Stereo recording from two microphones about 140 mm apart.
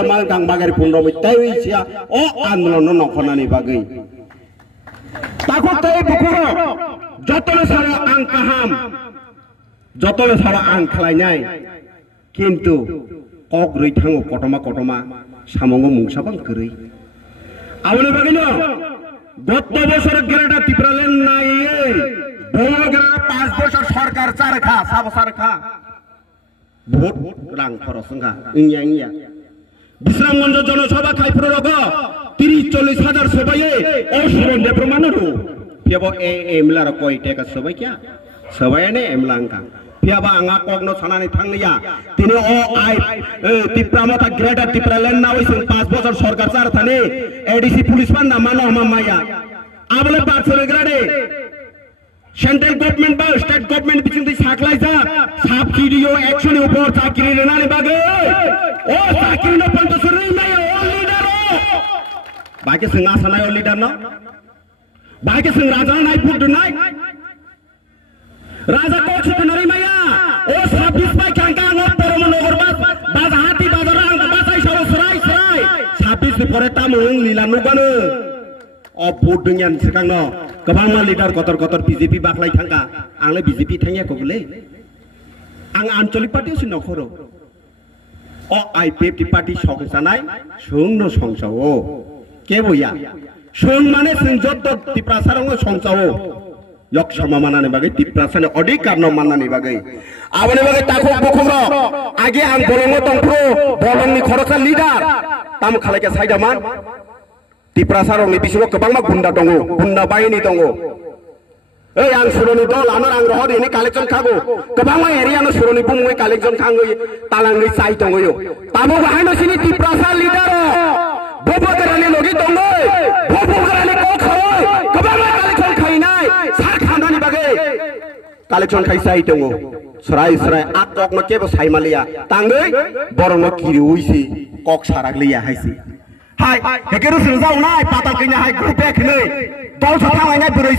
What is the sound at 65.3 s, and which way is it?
A man's voice, 45° right (ahead or behind).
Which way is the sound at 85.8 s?
40° right (ahead or behind).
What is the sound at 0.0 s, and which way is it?
A man's voice, 45° right (ahead or behind).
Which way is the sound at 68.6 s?
40° right (ahead or behind).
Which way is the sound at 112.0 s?
35° right (ahead or behind).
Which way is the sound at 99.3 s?
30° right (ahead or behind).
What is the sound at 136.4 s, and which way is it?
A man's voice, 20° right (ahead or behind).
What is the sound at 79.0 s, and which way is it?
A man's voice, 40° right (ahead or behind).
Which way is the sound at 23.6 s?
30° right (ahead or behind).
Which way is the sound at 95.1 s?
40° right (ahead or behind).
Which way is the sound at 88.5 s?
45° right (ahead or behind).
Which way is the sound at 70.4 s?
40° right (ahead or behind).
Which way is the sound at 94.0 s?
40° right (ahead or behind).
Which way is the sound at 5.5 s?
40° right (ahead or behind).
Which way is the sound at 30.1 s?
35° right (ahead or behind).